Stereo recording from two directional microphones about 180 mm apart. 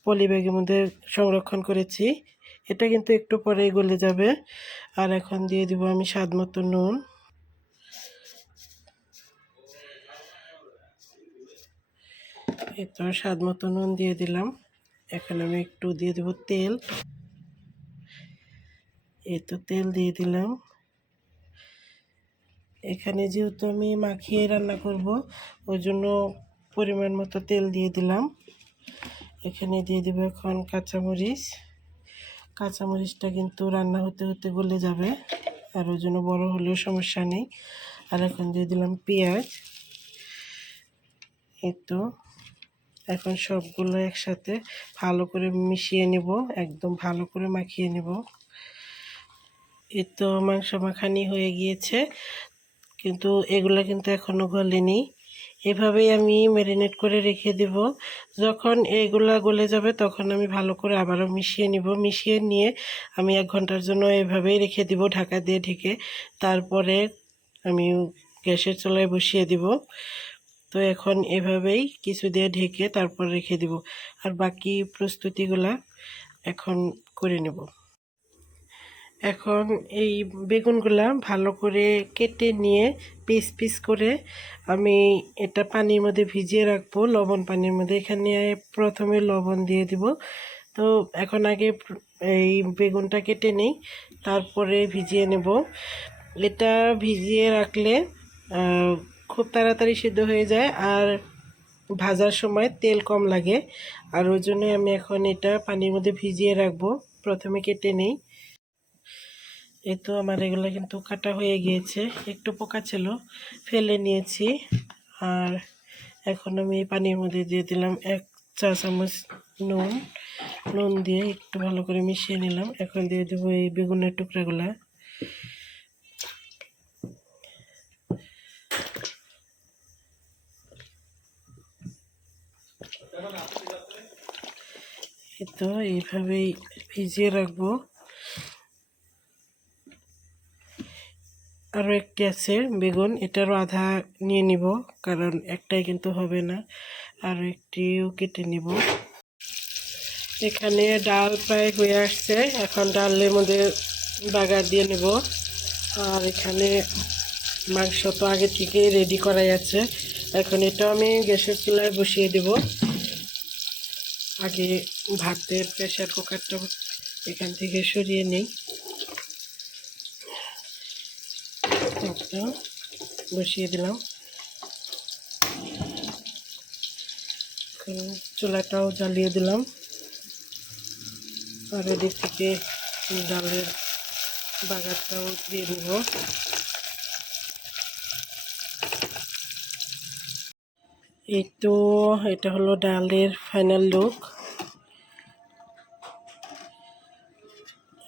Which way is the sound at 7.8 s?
Centre (ahead or behind).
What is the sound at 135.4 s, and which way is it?
Speech, centre (ahead or behind).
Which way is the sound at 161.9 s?
Centre (ahead or behind).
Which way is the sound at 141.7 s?
5° left (ahead or behind).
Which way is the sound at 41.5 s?
5° right (ahead or behind).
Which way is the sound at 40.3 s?
Centre (ahead or behind).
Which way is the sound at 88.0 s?
5° right (ahead or behind).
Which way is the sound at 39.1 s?
10° right (ahead or behind).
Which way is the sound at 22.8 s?
10° right (ahead or behind).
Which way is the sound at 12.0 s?
10° right (ahead or behind).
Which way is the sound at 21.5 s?
5° right (ahead or behind).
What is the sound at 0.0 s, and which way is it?
Speech, 10° left (ahead or behind).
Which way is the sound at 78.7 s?
Centre (ahead or behind).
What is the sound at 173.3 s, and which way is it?
Speech, centre (ahead or behind).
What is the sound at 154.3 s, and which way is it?
Speech, centre (ahead or behind).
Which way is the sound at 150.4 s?
Centre (ahead or behind).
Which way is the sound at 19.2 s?
5° right (ahead or behind).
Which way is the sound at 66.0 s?
Centre (ahead or behind).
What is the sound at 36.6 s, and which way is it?
Speech, centre (ahead or behind).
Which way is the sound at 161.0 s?
10° left (ahead or behind).